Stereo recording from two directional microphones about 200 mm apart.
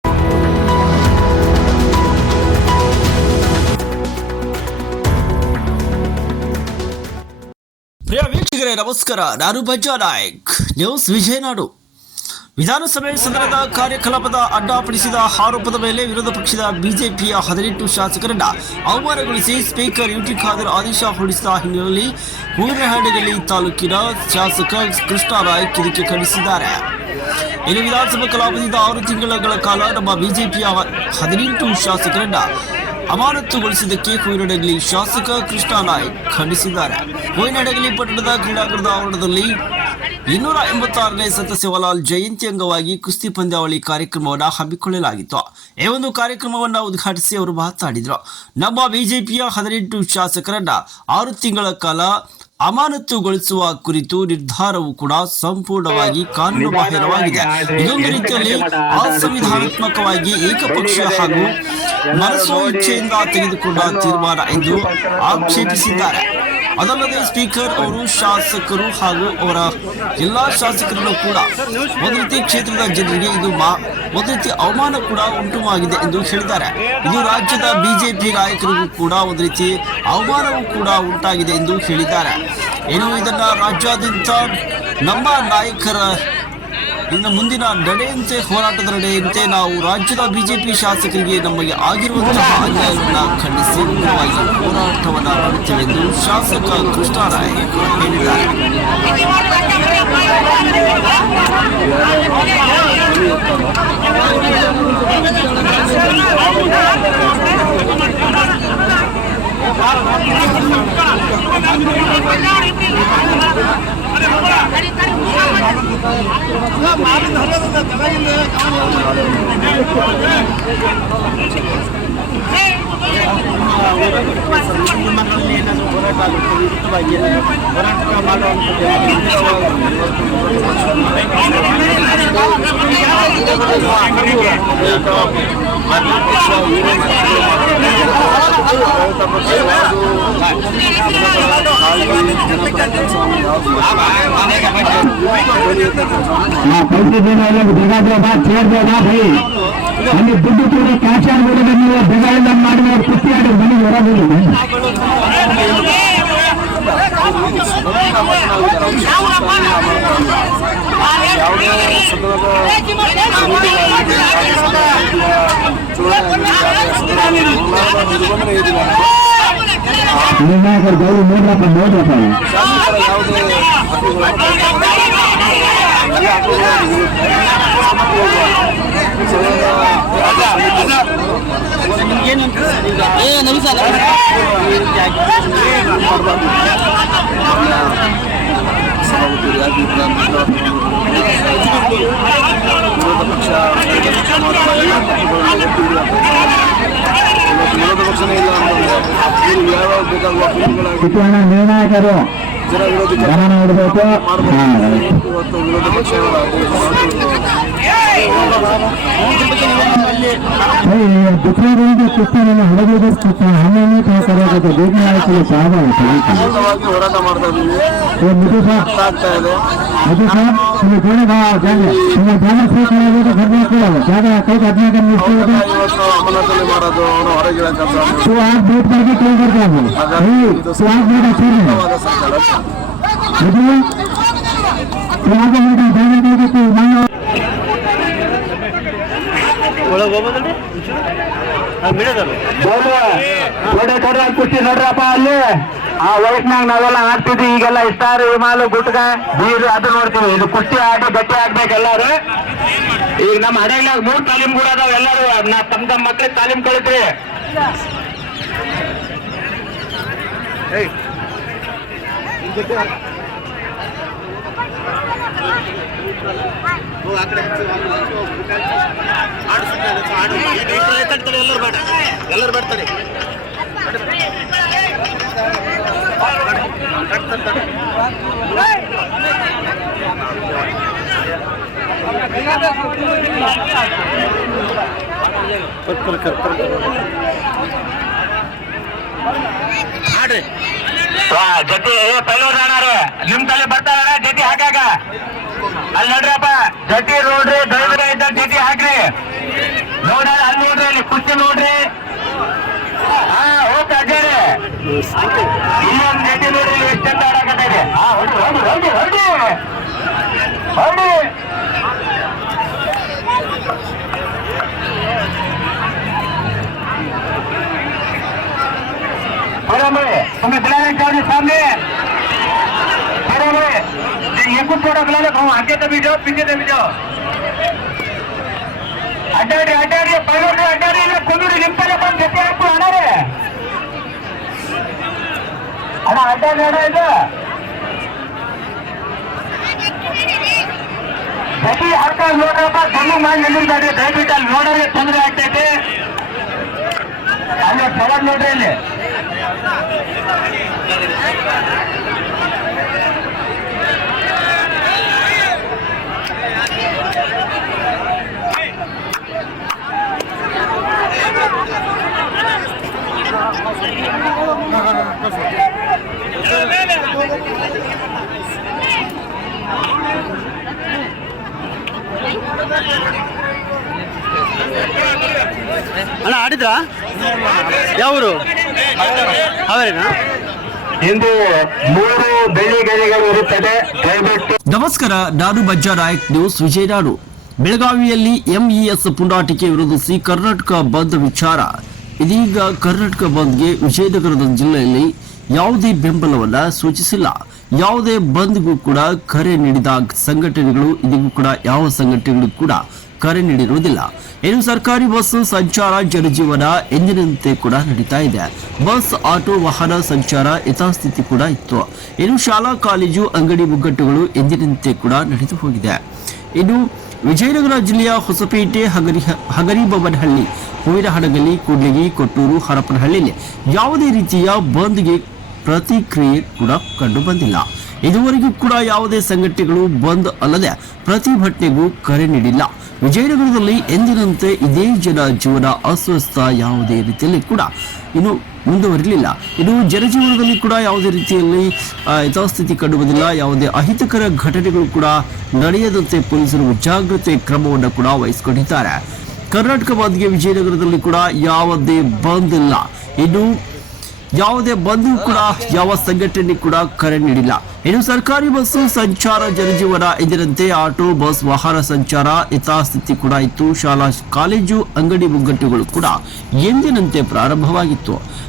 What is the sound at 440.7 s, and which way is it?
A man's voice, centre (ahead or behind).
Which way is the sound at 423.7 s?
Centre (ahead or behind).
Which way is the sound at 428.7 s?
Centre (ahead or behind).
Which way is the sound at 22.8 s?
5° right (ahead or behind).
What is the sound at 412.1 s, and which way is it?
Speech, centre (ahead or behind).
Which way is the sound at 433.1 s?
Centre (ahead or behind).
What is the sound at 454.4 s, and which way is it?
Speech, centre (ahead or behind).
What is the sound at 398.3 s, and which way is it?
Speech, centre (ahead or behind).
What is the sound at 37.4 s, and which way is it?
Speech, centre (ahead or behind).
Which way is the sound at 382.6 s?
55° right (ahead or behind).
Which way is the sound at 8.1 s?
Centre (ahead or behind).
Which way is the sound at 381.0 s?
45° right (ahead or behind).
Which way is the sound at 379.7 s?
Centre (ahead or behind).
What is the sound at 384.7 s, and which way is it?
A man's voice, centre (ahead or behind).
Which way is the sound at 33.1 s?
Centre (ahead or behind).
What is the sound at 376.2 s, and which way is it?
Speech, 10° right (ahead or behind).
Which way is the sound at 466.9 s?
Centre (ahead or behind).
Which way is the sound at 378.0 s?
5° right (ahead or behind).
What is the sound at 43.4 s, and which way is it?
Speech, centre (ahead or behind).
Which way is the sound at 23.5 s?
Centre (ahead or behind).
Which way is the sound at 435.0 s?
Centre (ahead or behind).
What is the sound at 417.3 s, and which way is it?
Speech, centre (ahead or behind).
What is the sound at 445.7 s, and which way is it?
Speech, centre (ahead or behind).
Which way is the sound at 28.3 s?
Centre (ahead or behind).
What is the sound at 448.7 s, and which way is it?
Speech, centre (ahead or behind).